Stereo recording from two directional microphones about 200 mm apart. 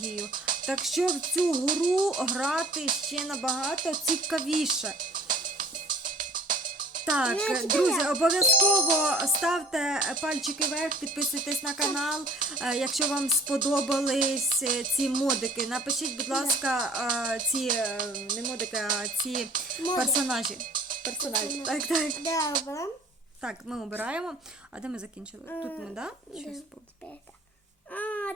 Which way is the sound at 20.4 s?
40° right (ahead or behind).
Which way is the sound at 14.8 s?
Centre (ahead or behind).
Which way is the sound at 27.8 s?
10° left (ahead or behind).